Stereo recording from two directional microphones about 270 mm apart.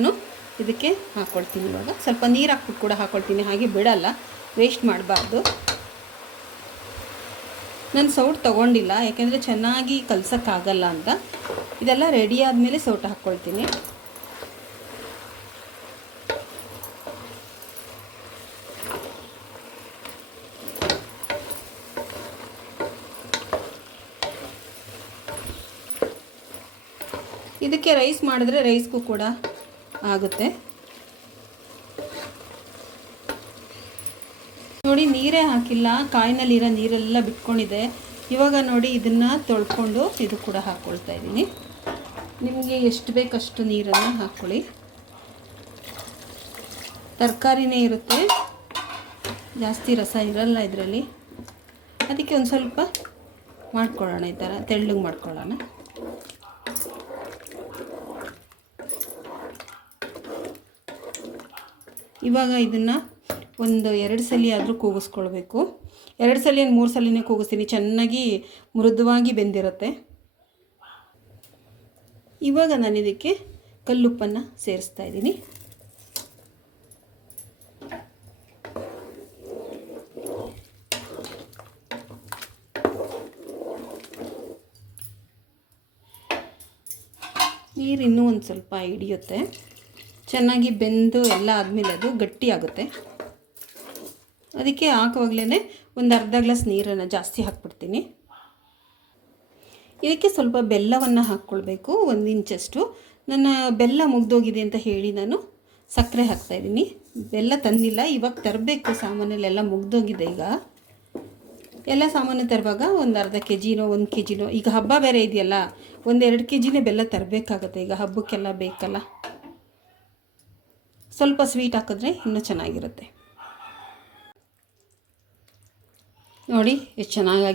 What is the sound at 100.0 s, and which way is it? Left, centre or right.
Speech, right.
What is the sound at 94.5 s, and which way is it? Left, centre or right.
Speech, right.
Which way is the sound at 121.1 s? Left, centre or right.
Right.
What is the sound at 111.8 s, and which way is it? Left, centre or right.
Speech, right.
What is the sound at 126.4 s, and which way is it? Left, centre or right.
Speech, right.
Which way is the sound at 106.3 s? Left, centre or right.
Right.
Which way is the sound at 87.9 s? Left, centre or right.
Right.